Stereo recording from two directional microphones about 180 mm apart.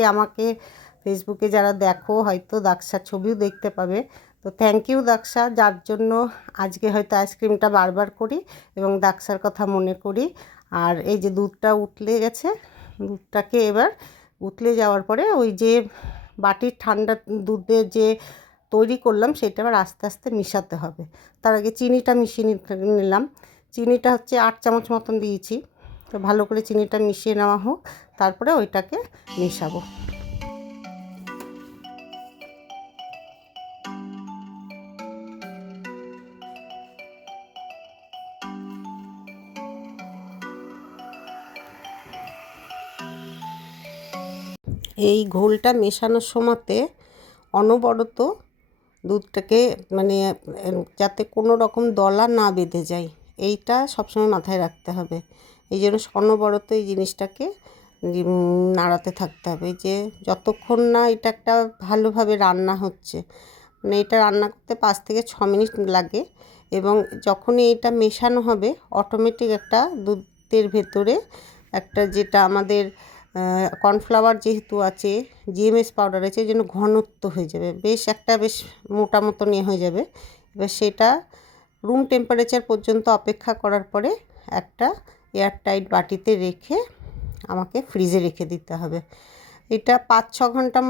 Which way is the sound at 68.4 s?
30° left (ahead or behind).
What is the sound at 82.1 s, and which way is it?
Speech, 35° left (ahead or behind).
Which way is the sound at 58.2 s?
20° left (ahead or behind).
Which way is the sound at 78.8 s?
20° left (ahead or behind).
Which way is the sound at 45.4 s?
35° left (ahead or behind).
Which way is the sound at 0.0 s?
20° left (ahead or behind).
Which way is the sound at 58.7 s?
35° left (ahead or behind).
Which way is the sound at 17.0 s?
15° left (ahead or behind).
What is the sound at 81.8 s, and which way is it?
Speech, 20° left (ahead or behind).